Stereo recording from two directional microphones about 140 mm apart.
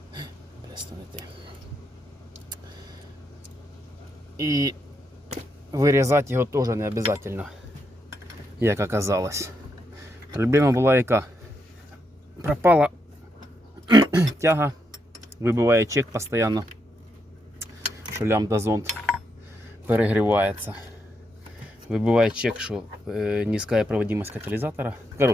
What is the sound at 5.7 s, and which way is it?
Speech, 20° right (ahead or behind).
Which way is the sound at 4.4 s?
25° right (ahead or behind).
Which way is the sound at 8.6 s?
20° right (ahead or behind).